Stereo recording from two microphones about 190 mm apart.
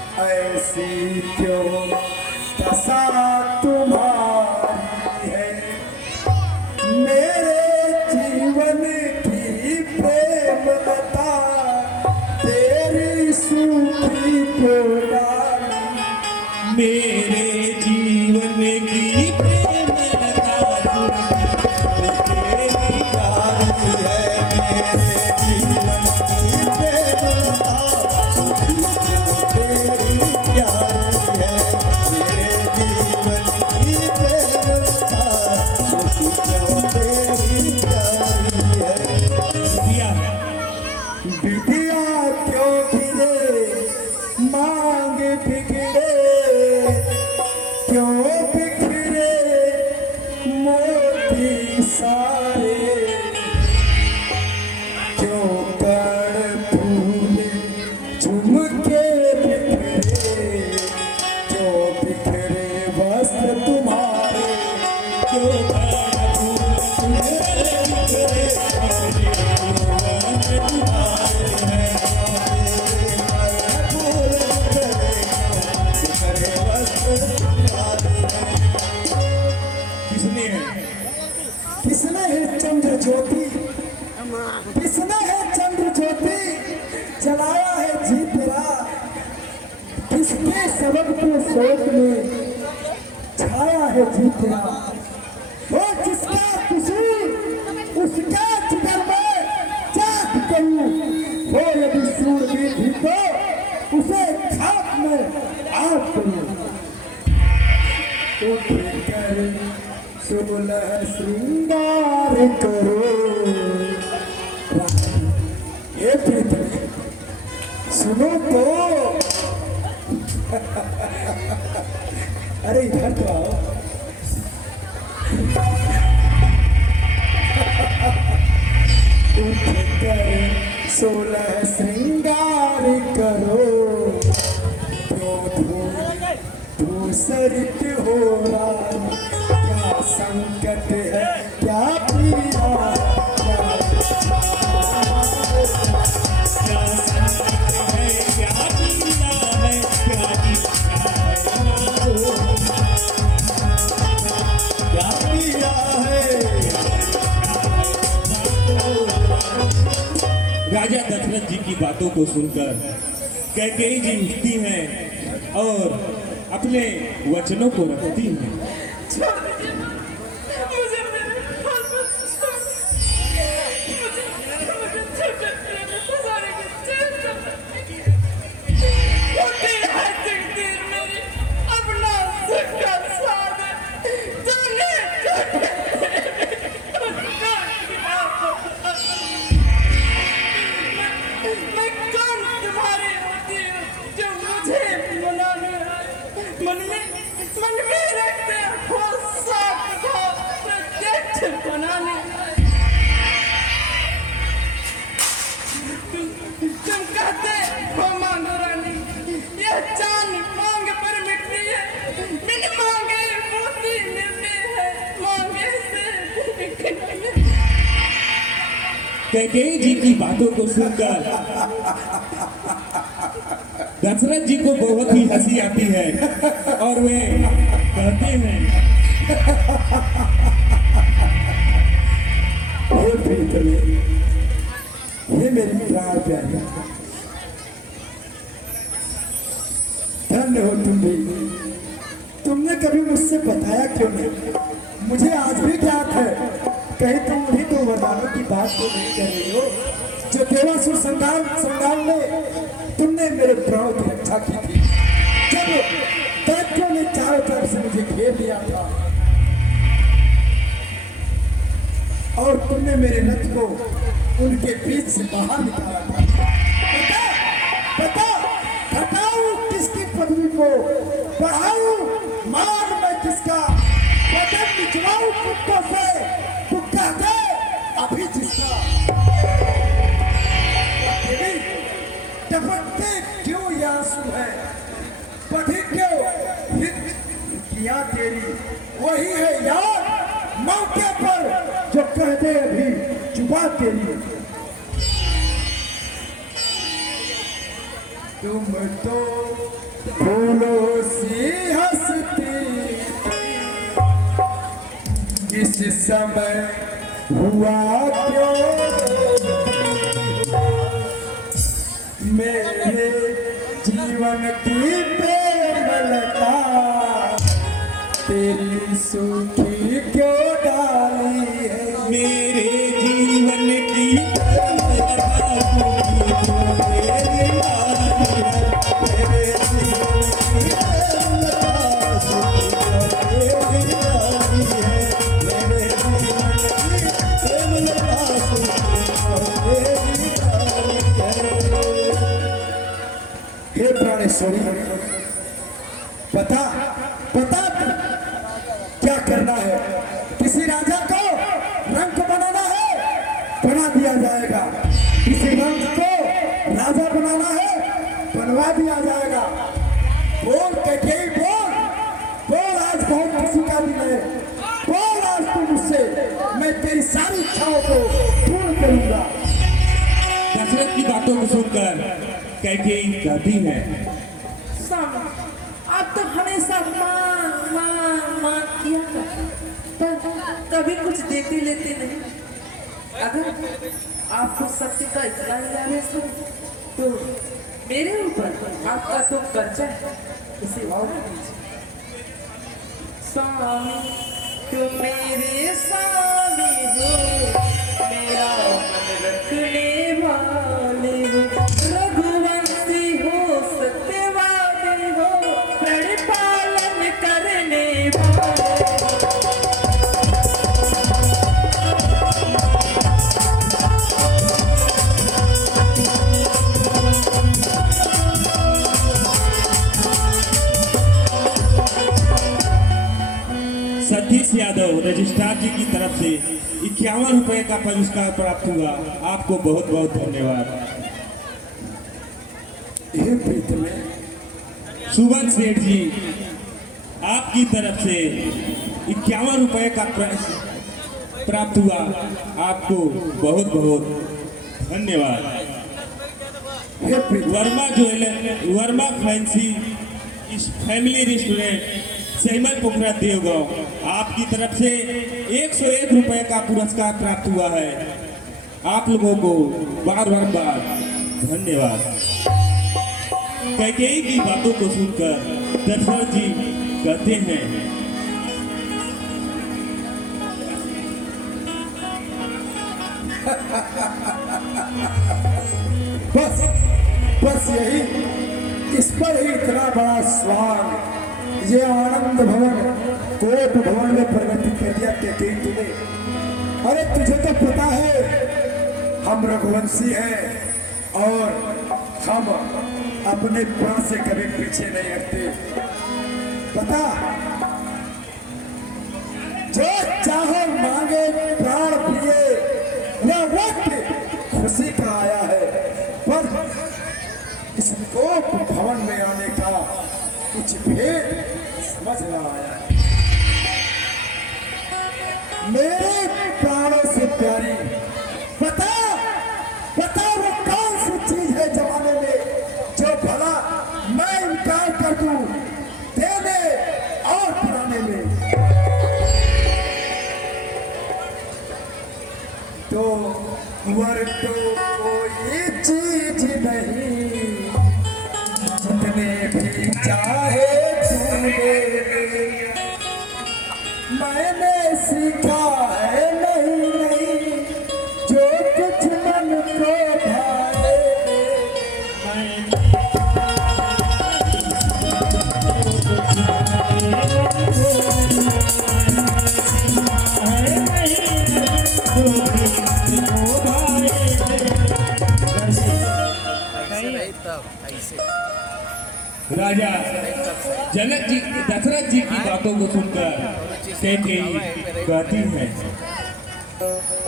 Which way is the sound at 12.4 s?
40° right (ahead or behind).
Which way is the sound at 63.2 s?
35° right (ahead or behind).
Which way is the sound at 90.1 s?
35° right (ahead or behind).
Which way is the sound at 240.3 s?
35° right (ahead or behind).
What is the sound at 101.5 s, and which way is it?
Music, 35° right (ahead or behind).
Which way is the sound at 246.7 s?
35° right (ahead or behind).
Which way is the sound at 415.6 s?
35° right (ahead or behind).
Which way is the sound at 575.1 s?
30° right (ahead or behind).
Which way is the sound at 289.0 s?
40° right (ahead or behind).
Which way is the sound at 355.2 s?
40° right (ahead or behind).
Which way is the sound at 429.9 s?
40° right (ahead or behind).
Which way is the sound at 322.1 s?
35° right (ahead or behind).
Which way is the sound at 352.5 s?
35° right (ahead or behind).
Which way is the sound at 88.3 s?
35° right (ahead or behind).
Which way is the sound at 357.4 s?
35° right (ahead or behind).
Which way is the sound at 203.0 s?
40° right (ahead or behind).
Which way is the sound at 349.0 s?
35° right (ahead or behind).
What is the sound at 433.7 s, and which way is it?
Vehicle, 35° right (ahead or behind).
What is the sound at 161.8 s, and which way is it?
A man's voice, 35° right (ahead or behind).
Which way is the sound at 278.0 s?
35° right (ahead or behind).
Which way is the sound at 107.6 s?
35° right (ahead or behind).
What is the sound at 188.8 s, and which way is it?
Music, 35° right (ahead or behind).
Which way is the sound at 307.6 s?
40° right (ahead or behind).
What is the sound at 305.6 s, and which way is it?
Music, 35° right (ahead or behind).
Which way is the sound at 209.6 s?
40° right (ahead or behind).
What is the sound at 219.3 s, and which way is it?
A man's voice, 35° right (ahead or behind).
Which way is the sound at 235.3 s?
35° right (ahead or behind).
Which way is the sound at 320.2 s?
35° right (ahead or behind).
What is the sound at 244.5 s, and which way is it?
Music, 35° right (ahead or behind).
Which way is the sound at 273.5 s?
35° right (ahead or behind).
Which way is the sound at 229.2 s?
40° right (ahead or behind).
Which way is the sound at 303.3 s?
40° right (ahead or behind).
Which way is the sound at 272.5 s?
35° right (ahead or behind).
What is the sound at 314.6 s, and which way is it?
Music, 40° right (ahead or behind).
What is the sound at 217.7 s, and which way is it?
Music, 40° right (ahead or behind).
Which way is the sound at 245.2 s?
35° right (ahead or behind).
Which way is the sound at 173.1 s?
40° right (ahead or behind).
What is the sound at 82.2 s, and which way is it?
Music, 35° right (ahead or behind).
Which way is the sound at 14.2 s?
35° right (ahead or behind).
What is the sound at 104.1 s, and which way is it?
Music, 35° right (ahead or behind).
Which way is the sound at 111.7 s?
40° right (ahead or behind).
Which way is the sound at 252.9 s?
40° right (ahead or behind).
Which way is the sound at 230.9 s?
40° right (ahead or behind).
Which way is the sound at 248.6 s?
35° right (ahead or behind).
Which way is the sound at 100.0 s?
35° right (ahead or behind).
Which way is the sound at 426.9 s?
35° right (ahead or behind).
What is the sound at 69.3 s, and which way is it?
Music, 35° right (ahead or behind).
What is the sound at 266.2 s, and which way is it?
Music, 35° right (ahead or behind).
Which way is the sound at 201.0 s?
40° right (ahead or behind).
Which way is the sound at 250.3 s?
35° right (ahead or behind).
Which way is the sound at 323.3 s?
35° right (ahead or behind).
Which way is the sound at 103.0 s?
40° right (ahead or behind).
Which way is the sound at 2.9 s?
35° right (ahead or behind).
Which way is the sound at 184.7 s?
35° right (ahead or behind).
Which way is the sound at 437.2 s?
35° right (ahead or behind).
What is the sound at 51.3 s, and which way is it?
Music, 40° right (ahead or behind).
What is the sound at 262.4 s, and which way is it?
A man's voice, 35° right (ahead or behind).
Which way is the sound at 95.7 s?
35° right (ahead or behind).